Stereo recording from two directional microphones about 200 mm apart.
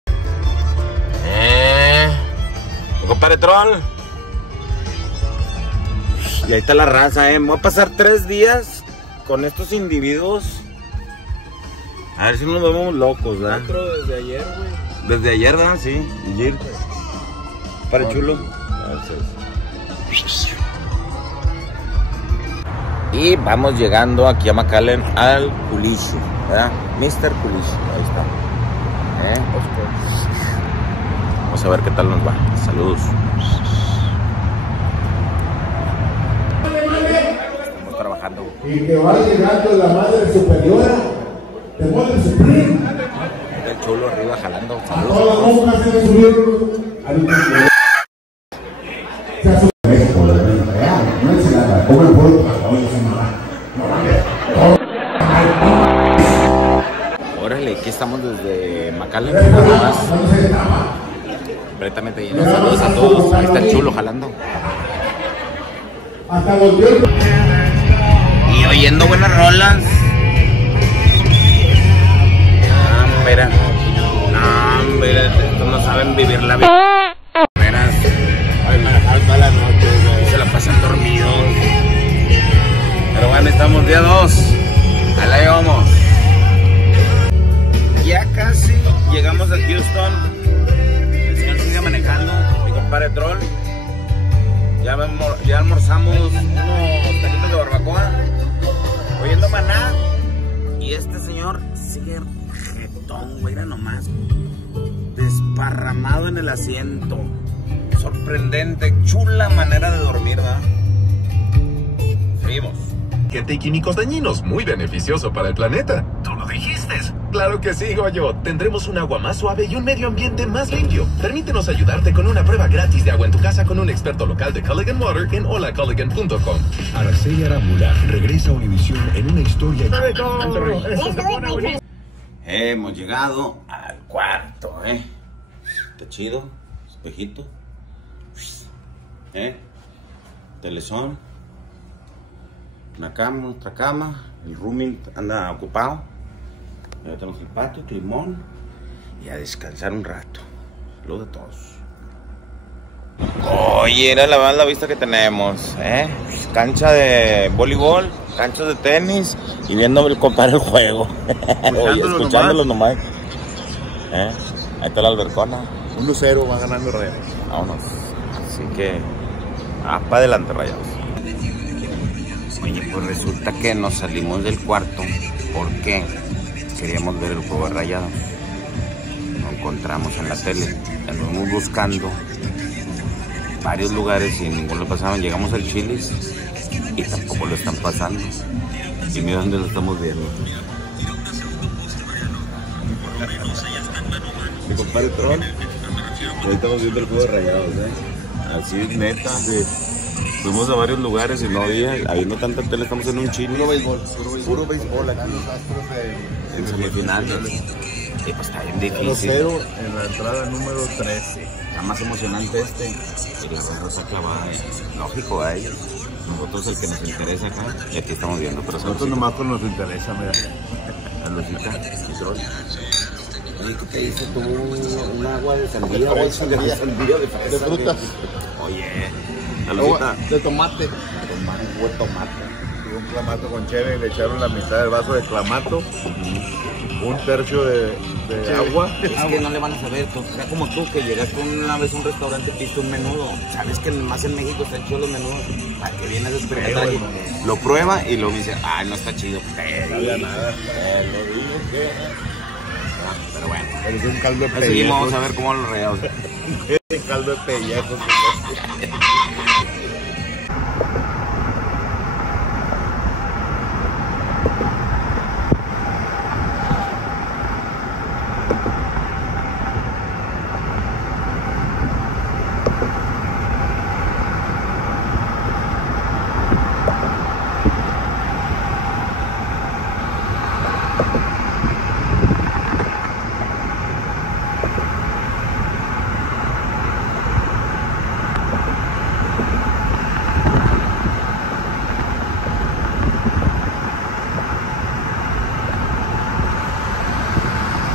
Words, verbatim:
Eh, compadre Troll. Y ahí está la raza, eh. Me voy a pasar tres días con estos individuos. A ver si no nos vemos locos, ¿verdad? Otro desde ayer, güey. Desde ayer, ¿verdad? Sí. Ayer. Para chulo. Y vamos llegando aquí a McAllen al Culichi, ¿verdad? mister Culichi, ahí está. ¿Eh? Vamos a ver qué tal nos va. Saludos. Estamos trabajando. Y que va llegando la madre superiora. Te mueves el sprint. El chulo arriba jalando. A todas las monjas se subieron al se hace un México, la vida real, no es nada. ¿Cómo el pueblo para hoy se mala? Órale, aquí estamos desde McAllen, nada más. Completamente lleno. Saludos a todos. Ahí está el chulo jalando. Y oyendo buenas rolas. Ah, mira. No, mira, estos no saben vivir la vida. Verás. Ay, manejar toda la noche, güey. Se la pasan dormidos. Pero bueno, estamos día dos. Ahí la llevamos. Ya casi llegamos a Houston. El señor sigue manejando. Mi compadre Troll. Ya, ya almorzamos unos taquitos de barbacoa. Oyendo Maná. Y este señor sigue jetón, güey. Era nomás desparramado en el asiento. Sorprendente, chula manera de dormir, ¿verdad? Seguimos. Y químicos dañinos, muy beneficioso para el planeta. ¿Tú lo dijiste? Claro que sí, Goyo. Tendremos un agua más suave y un medio ambiente más limpio. Permítenos ayudarte con una prueba gratis de agua en tu casa con un experto local de Culligan Water en hola culligan punto com. Araceli Arámbula regresa a Univisión en una historia... Hemos llegado al cuarto, ¿eh? Está chido, espejito. ¿Eh? Telezón. Una cama, otra cama. El rooming anda ocupado. Ya tenemos el patio, climón. Y a descansar un rato. Saludos a todos. Oye, era la más la vista que tenemos, ¿eh? Cancha de voleibol, cancha de tenis. Y viendo el compadre el juego. Oye, escuchándolo nomás. nomás. ¿Eh? Ahí está la albercona. uno cero va ganando Rayados. Vámonos. Así que, ah, para adelante, Rayados. Oye, pues resulta que nos salimos del cuarto porque queríamos ver el juego de Rayados. Lo encontramos en la tele. Anduvimos buscando varios lugares y ninguno lo pasaban. Llegamos al Chili's y tampoco lo están pasando. Y mira dónde lo estamos viendo. Mi compadre Troll. Ahí estamos viendo el juego de Rayados, ¿eh? Así es, neta. Sí. Fuimos a varios lugares y no había, habiendo tanta tele, estamos en un chino. Puro béisbol, puro béisbol, puro béisbol aquí. En semifinales. Y pues está bien difícil. uno cero en la entrada número trece. Está más emocionante este. Y la verdad está clavada. Lógico, a ellos. Nosotros el que nos interesa acá. Y aquí estamos viendo. Pero nosotros nomás pues nos interesa, mira. La lujita y Troll. Oye, ¿qué dice tú? Un agua de sandía, bolsa de sandía de fresa. De frutas. Oye, la lujita. De tomate. Tomate, buen tomate. Y un clamato con cheve y le echaron la mitad del vaso de clamato. Uh-huh. Un tercio de, de agua. Es agua. Que no le van a saber, o sea, como tú que llegaste una vez a un restaurante y pediste un menudo. Sabes que más en México están chidos los menudos. ¿Para que vienes a experimentar aquí? Lo prueba y luego dice, ah, no está chido. No sabía nada. Eh, lo digo que... Pero bueno, es un caldo de pellejo. Seguimos a ver cómo los Rayados. Es caldo de pellejo.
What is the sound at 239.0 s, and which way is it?
Speech, 40° left (ahead or behind).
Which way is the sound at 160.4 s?
30° left (ahead or behind).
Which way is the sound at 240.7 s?
35° right (ahead or behind).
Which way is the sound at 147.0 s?
30° right (ahead or behind).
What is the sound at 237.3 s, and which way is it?
Speech, 5° left (ahead or behind).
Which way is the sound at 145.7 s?
Centre (ahead or behind).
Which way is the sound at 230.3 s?
50° left (ahead or behind).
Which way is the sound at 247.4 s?
Centre (ahead or behind).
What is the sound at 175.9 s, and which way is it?
Speech, 10° left (ahead or behind).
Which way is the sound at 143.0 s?
25° right (ahead or behind).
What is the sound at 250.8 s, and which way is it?
Music, 25° right (ahead or behind).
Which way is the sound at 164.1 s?
30° left (ahead or behind).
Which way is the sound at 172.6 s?
10° left (ahead or behind).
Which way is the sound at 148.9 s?
5° left (ahead or behind).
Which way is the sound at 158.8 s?
10° left (ahead or behind).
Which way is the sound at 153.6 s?
5° left (ahead or behind).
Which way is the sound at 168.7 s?
5° left (ahead or behind).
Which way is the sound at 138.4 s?
35° right (ahead or behind).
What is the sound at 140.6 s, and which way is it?
Speech, 30° right (ahead or behind).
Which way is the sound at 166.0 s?
30° right (ahead or behind).